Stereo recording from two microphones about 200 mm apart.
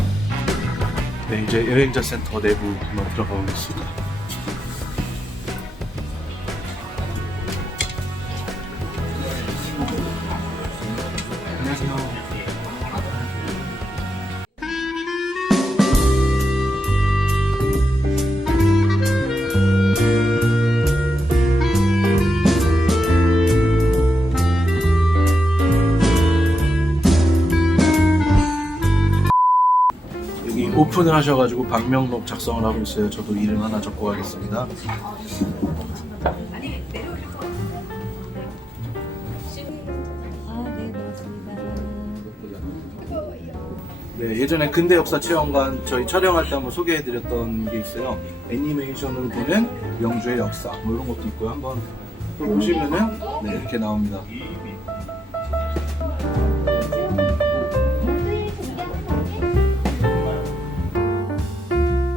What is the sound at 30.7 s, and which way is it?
A man's voice, centre (ahead or behind).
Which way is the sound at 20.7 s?
Centre (ahead or behind).